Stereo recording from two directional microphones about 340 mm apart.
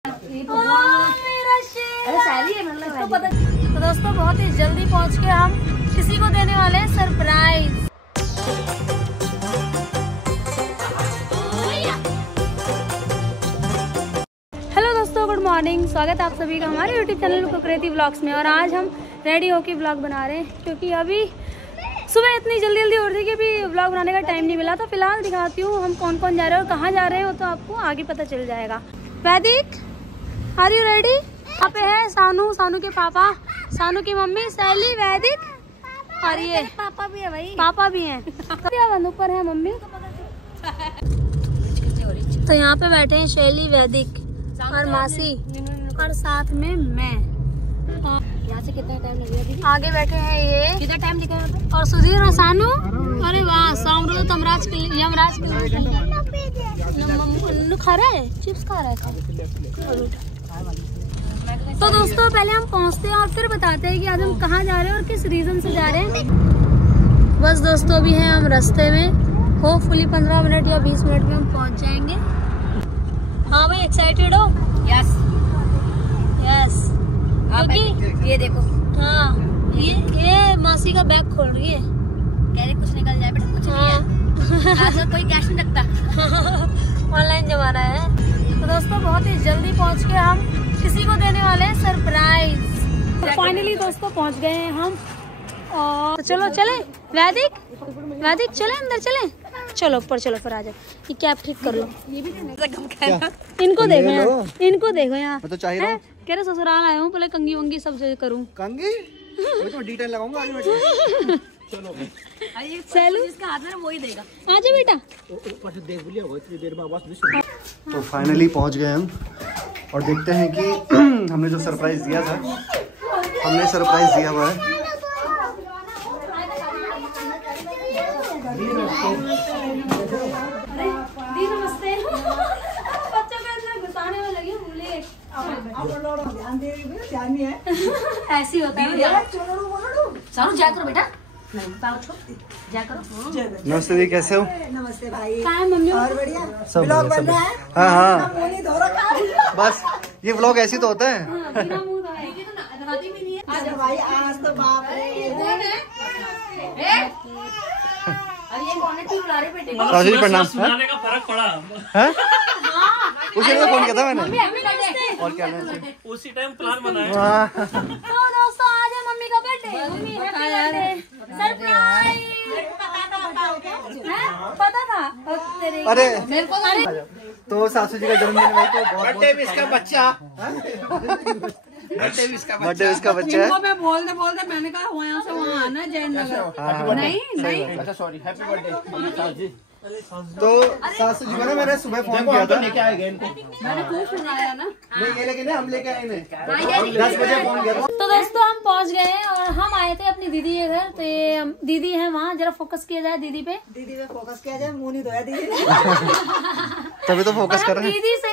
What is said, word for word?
तो पता तो दोस्तों बहुत ही जल्दी पहुंच के हम किसी को देने वाले हैं सरप्राइज। हेलो दोस्तों, गुड मॉर्निंग। स्वागत है आप सभी का हमारे यूट्यूब चैनल कुकरेती व्लॉग्स में। और आज हम रेडी होके व्लॉग बना रहे हैं क्योंकि अभी सुबह इतनी जल्दी जल्दी उठ रही कि अभी व्लॉग बनाने का टाइम नहीं मिला। तो फिलहाल दिखाती हूँ हम कौन कौन जा रहे हैं और कहाँ जा रहे हैं, तो आपको आगे पता चल जाएगा। वैदिक, आर यू रेडी? यहाँ पे है सानू, सानू के पापा, सानू की मम्मी सैली, वैदिक और ये पापा भी है भाई, पापा भी हैं। ऊपर है मम्मी। तो यहाँ पे बैठे हैं शैली, वैदिक और मासी और साथ में मैं। यहाँ से कितना टाइम लगेगा? आगे बैठे हैं ये, कितना टाइम दिखा और सुधीर और सानू। अरे वाह, साउंड तो तमराज के लिए, यमराज के लिए खा रहा है, चिप्स खा रहा है। तो दोस्तों पहले हम पहुंचते हैं और फिर बताते हैं कि आज हम कहाँ जा रहे हैं और किस रीजन से जा रहे हैं। बस दोस्तों अभी हैं हम रास्ते में, होपफुली पंद्रह मिनट या बीस मिनट में हम पहुंच जाएंगे। हाँ भाई, एक्साइटेड हो? Yes yes. क्योंकि ये देखो, हाँ ये ये मासी का बैग खोल रही है, कह रही कुछ निकल जाए बेटा। कुछ हाँ। नहीं है, आज कोई कैश नहीं रखता, ऑनलाइन जमाना है। तो दोस्तों बहुत ही जल्दी पहुंच के हम किसी को देने वाले हैं सरप्राइज। तो फाइनली दोस्तों पहुंच गए हैं हम। और तो चलो चले वैदिक, वैदिक चले अंदर, चले चलो ऊपर चलो। फिर आ जाओ, ये कैप ठीक कर लो। ये भी इनको देखो यहाँ, इनको देखो यहाँ। तो चाहिए कह रहे ससुराल आया हूँ, पहले कंगी वंगी सब करूँ। कंगी तो डिटेल लगाऊंगा। चलो सैलू, जिसका हाथ में वही देगा। आजा बेटा। तो फाइनली पहुंच गए हम और देखते हैं कि हमने जो सरप्राइज दिया था, हमने सरप्राइज दिया हुआ है। नमस्ते। बच्चों को इतना गुस्साने में लगी भूले। ध्यान दे रही है, ध्यान नहीं है। ऐसी होता है। चलो जा करो बेटा, जा करो। नमस्ते दी, कैसे हो? नमस्ते भाई। कहाँ है मम्मी? और बढ़िया। सब व्लॉग बन रहा है? हाँ हाँ, बस ये व्लॉग ऐसी तो होता है। भाई आज तो बाप रे। सासू जी प्रणाम। सुनाने का फर्क पड़ा है? उसी टाइम फोन किया था मैंने। और क्या है, उसी टाइम प्लान बनाया। तो दोस्तों आज है मम्मी का birthday. Mummy happy birthday, surprise. पता था? अरे मेरे को तो सासू जी का जन्मदिन है, तो बर्थडे भी इसका बच्चा, बर्थडे भी इसका बच्चा है। मैं बोलते बोलते मैंने कहा वहाँ से वहाँ आना, जैन नगर। नहीं नहीं, अच्छा सॉरी, हैप्पी बर्थडे। तो सासू जी को ना मैंने सुबह फोन किया था, लेके आए इनको। मैंने खूब सुनाया ना, नहीं लेकिन हम लेके आए इन्हें दस बजे फोन किया था। तो दोस्तों हम पहुंच गए हैं और हम आए थे अपनी दीदी के घर। तो ये दीदी है वहाँ, जरा फोकस किया जाए दीदी पे, दीदी पे फोकस किया जाए। मुँह नहीं धोया दीदी, तभी तो फोकस कर रहे हैं। दीदी से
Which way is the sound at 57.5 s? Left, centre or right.
Centre.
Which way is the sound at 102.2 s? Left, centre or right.
Centre.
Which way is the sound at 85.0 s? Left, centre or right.
Left.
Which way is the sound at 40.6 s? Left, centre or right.
Centre.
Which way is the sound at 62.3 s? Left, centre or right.
Centre.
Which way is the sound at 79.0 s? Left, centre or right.
Centre.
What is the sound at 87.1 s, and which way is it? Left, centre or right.
Speech, centre.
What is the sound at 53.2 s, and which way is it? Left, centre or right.
Vehicle, centre.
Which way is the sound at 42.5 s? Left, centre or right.
Centre.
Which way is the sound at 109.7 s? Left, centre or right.
Centre.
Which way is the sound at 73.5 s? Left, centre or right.
Centre.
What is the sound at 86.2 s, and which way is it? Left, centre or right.
Speech, centre.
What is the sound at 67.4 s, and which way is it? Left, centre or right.
Speech, centre.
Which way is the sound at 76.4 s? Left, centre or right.
Centre.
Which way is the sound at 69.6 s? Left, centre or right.
Centre.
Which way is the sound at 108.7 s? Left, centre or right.
Right.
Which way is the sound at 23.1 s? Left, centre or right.
Centre.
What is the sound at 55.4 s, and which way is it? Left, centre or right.
Speech, centre.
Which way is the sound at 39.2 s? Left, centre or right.
Left.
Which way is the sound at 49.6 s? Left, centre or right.
Centre.